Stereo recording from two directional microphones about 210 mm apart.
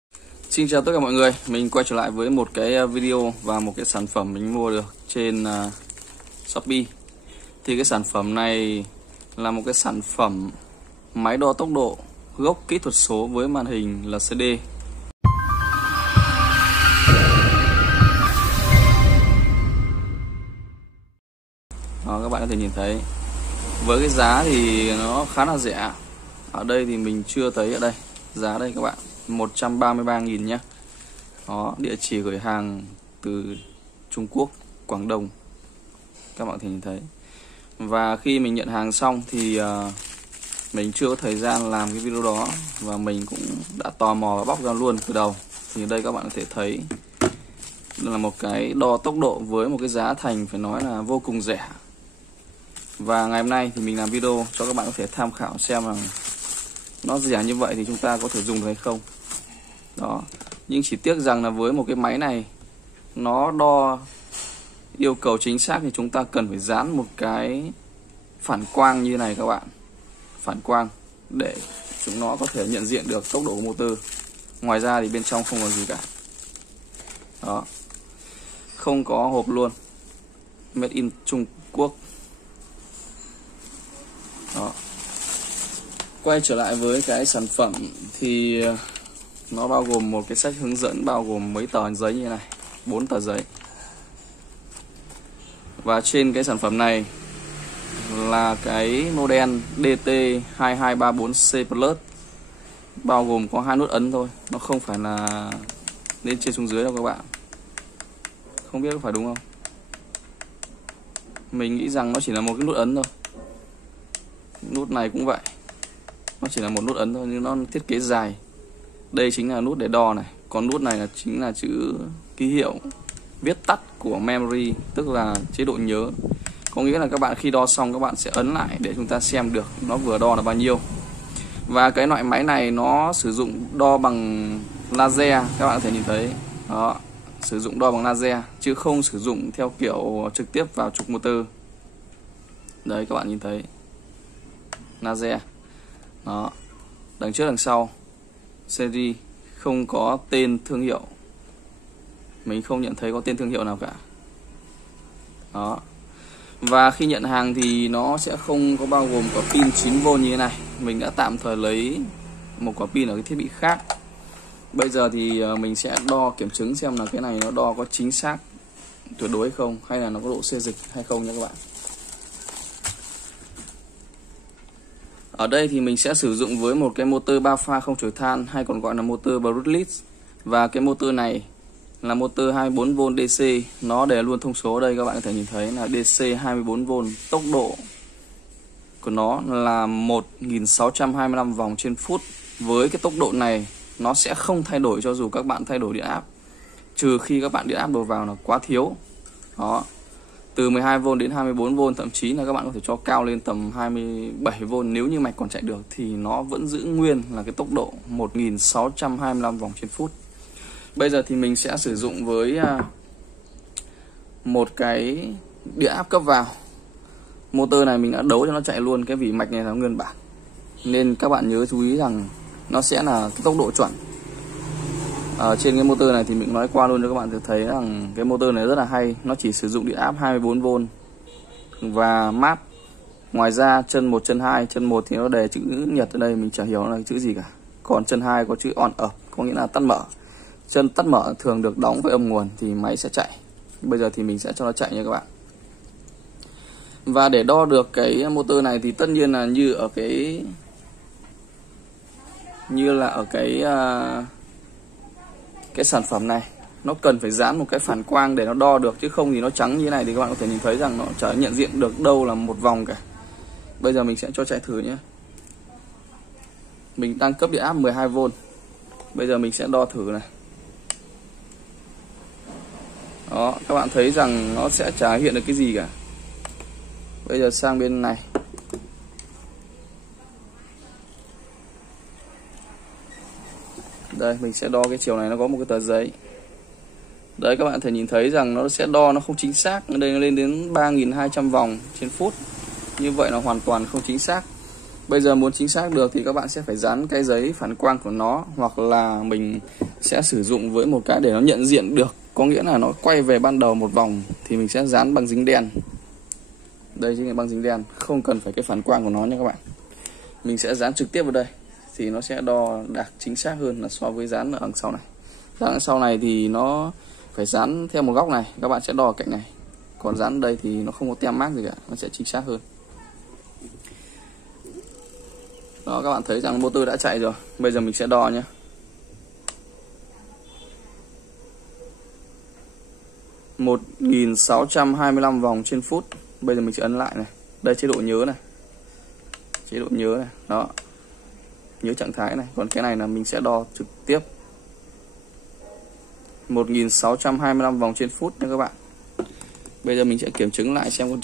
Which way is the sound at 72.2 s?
20° left (ahead or behind).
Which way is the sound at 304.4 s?
40° right (ahead or behind).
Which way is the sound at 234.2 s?
10° right (ahead or behind).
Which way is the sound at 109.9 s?
10° left (ahead or behind).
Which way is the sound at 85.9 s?
25° left (ahead or behind).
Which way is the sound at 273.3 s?
5° right (ahead or behind).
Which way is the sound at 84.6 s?
15° left (ahead or behind).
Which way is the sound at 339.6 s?
10° right (ahead or behind).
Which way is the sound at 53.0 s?
Centre (ahead or behind).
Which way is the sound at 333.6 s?
10° right (ahead or behind).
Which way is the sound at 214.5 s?
10° right (ahead or behind).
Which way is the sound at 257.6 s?
10° right (ahead or behind).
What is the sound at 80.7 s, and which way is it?
A man's voice, centre (ahead or behind).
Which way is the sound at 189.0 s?
5° left (ahead or behind).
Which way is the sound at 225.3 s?
15° right (ahead or behind).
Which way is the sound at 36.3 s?
Centre (ahead or behind).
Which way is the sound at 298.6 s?
25° right (ahead or behind).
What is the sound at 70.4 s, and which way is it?
Speech, centre (ahead or behind).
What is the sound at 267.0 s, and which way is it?
Speech, 20° right (ahead or behind).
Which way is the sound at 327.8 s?
10° right (ahead or behind).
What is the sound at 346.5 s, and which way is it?
Speech, 10° right (ahead or behind).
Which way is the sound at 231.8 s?
10° right (ahead or behind).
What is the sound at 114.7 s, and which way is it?
Speech, 5° left (ahead or behind).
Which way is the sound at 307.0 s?
20° right (ahead or behind).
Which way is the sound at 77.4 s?
5° left (ahead or behind).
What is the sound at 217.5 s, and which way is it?
Speech, 15° right (ahead or behind).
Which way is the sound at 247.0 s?
20° right (ahead or behind).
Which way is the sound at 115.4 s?
15° left (ahead or behind).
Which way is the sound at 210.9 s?
Centre (ahead or behind).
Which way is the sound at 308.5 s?
35° right (ahead or behind).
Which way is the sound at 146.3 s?
Centre (ahead or behind).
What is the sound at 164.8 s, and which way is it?
Speech, 15° left (ahead or behind).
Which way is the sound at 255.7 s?
10° right (ahead or behind).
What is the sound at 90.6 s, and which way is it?
Speech, centre (ahead or behind).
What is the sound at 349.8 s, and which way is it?
Speech, 40° right (ahead or behind).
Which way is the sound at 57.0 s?
5° right (ahead or behind).